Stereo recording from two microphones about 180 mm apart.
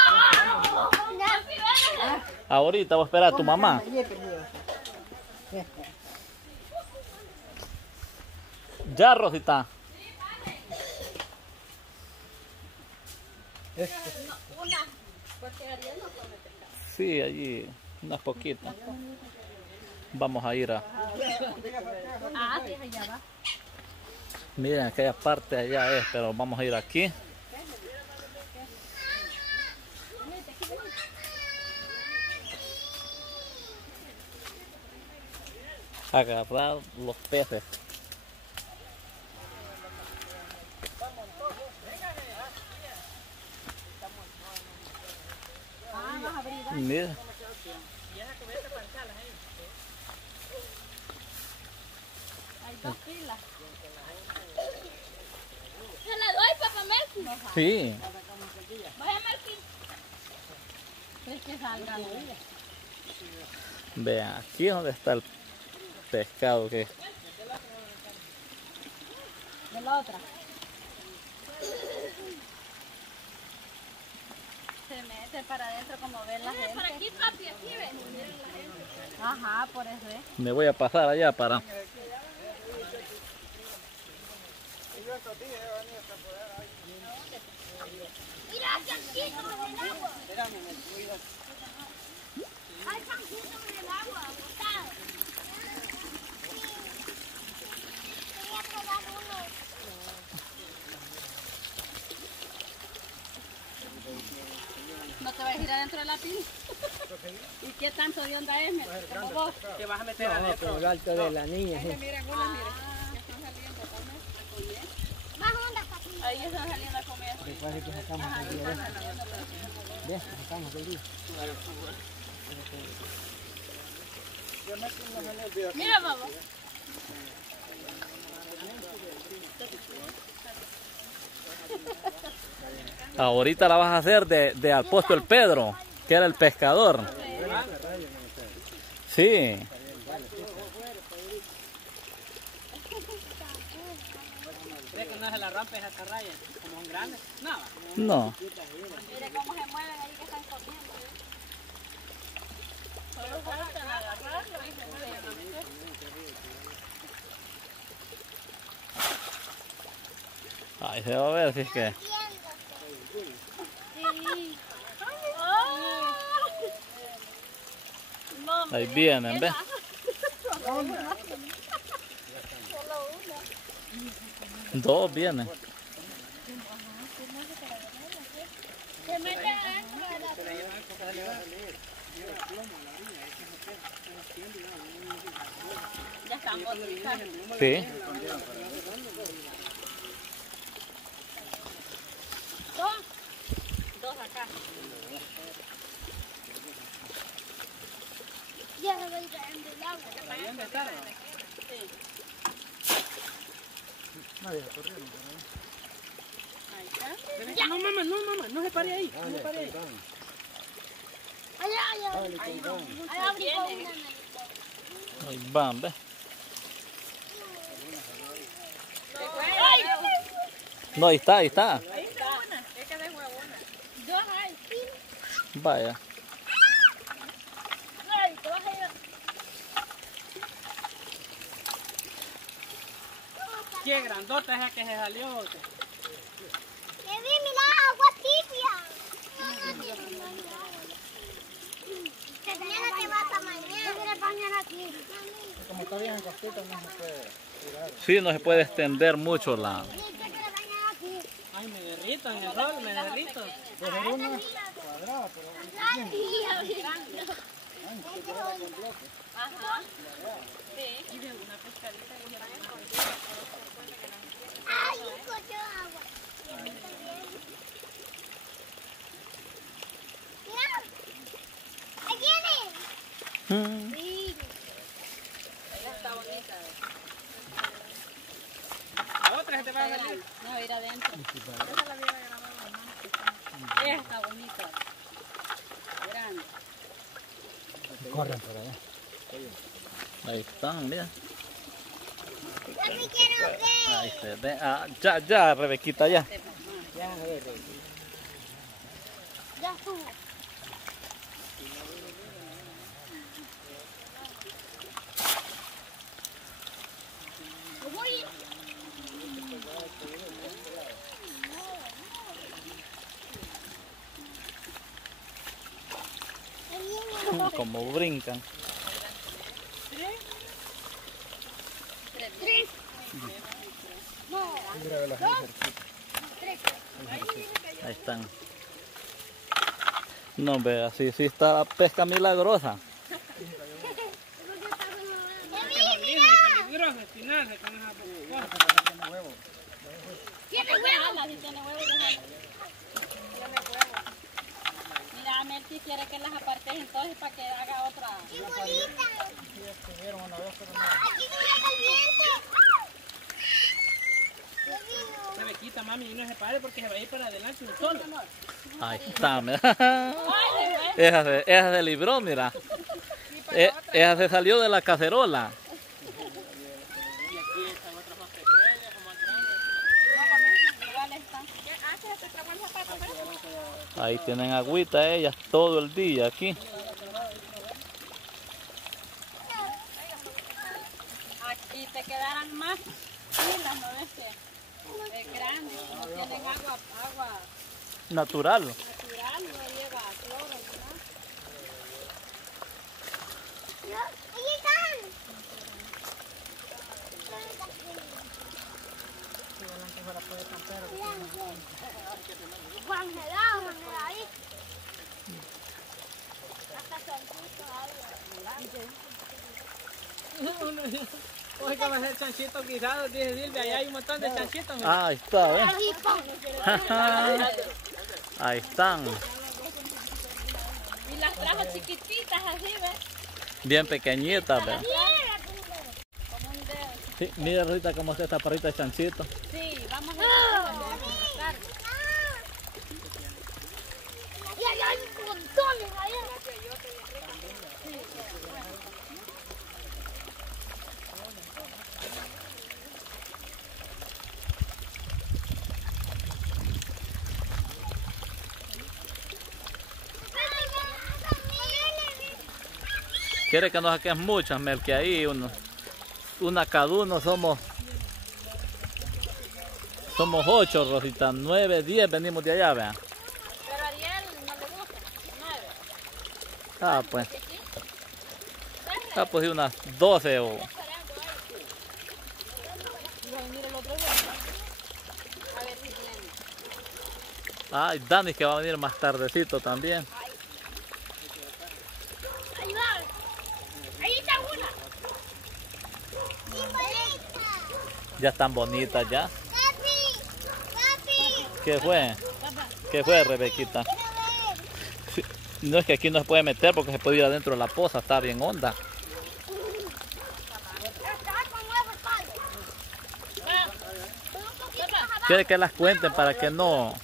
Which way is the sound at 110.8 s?
65° left (ahead or behind).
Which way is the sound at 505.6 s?
10° right (ahead or behind).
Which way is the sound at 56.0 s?
25° left (ahead or behind).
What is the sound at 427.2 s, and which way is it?
Speech, 35° left (ahead or behind).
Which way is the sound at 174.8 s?
20° left (ahead or behind).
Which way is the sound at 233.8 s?
20° right (ahead or behind).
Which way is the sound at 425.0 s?
15° right (ahead or behind).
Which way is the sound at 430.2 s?
20° right (ahead or behind).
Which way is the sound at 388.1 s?
5° right (ahead or behind).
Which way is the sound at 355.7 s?
40° right (ahead or behind).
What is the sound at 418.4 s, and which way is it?
Speech, 5° left (ahead or behind).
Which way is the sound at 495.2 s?
5° right (ahead or behind).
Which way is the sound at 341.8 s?
25° right (ahead or behind).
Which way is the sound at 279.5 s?
50° right (ahead or behind).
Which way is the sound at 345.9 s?
35° right (ahead or behind).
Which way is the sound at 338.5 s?
Centre (ahead or behind).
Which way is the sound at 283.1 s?
5° left (ahead or behind).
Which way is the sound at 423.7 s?
Centre (ahead or behind).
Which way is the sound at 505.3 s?
Centre (ahead or behind).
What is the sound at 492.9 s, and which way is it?
Speech, centre (ahead or behind).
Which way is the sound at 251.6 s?
25° right (ahead or behind).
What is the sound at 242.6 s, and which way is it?
Speech, centre (ahead or behind).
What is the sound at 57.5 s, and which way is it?
Speech, 25° left (ahead or behind).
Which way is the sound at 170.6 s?
Centre (ahead or behind).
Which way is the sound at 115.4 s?
15° left (ahead or behind).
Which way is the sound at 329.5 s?
5° right (ahead or behind).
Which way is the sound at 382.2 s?
Centre (ahead or behind).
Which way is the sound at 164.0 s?
10° left (ahead or behind).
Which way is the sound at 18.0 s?
25° left (ahead or behind).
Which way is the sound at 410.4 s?
25° right (ahead or behind).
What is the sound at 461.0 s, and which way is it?
Speech, 30° right (ahead or behind).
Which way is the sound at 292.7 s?
45° right (ahead or behind).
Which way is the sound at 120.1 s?
35° left (ahead or behind).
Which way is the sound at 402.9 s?
5° right (ahead or behind).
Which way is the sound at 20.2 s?
5° left (ahead or behind).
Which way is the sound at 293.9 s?
Centre (ahead or behind).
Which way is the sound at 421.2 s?
35° right (ahead or behind).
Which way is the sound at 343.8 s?
Centre (ahead or behind).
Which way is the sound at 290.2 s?
25° left (ahead or behind).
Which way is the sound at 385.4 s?
30° right (ahead or behind).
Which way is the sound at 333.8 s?
40° right (ahead or behind).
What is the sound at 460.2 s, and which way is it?
A child's voice, 30° right (ahead or behind).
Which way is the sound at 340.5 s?
55° right (ahead or behind).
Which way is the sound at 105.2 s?
25° left (ahead or behind).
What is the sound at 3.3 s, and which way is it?
Speech, 15° left (ahead or behind).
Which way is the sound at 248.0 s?
Centre (ahead or behind).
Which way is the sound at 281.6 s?
10° left (ahead or behind).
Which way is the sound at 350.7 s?
25° right (ahead or behind).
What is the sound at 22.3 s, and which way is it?
Speech, 5° right (ahead or behind).